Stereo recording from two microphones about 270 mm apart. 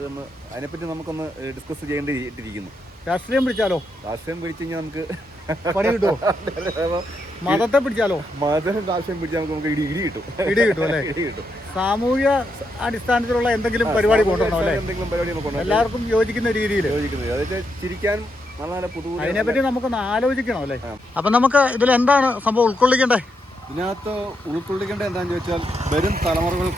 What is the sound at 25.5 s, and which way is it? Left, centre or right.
Speech, right.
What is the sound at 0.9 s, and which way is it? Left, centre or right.
Speech, centre.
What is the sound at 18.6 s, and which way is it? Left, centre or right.
Speech, centre.